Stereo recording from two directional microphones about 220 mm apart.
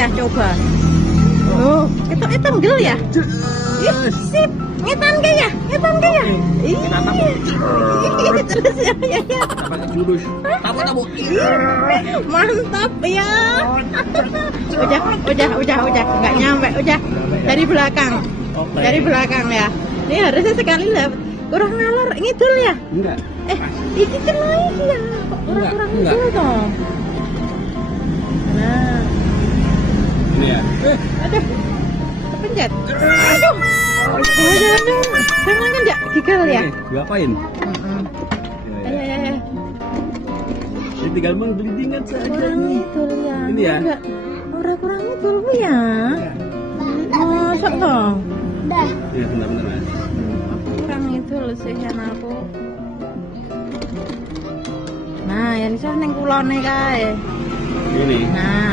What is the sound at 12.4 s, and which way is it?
Speech, centre (ahead or behind).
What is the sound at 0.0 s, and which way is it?
Speech, centre (ahead or behind).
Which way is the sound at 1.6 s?
Centre (ahead or behind).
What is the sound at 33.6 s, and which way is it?
Speech, centre (ahead or behind).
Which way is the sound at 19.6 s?
Centre (ahead or behind).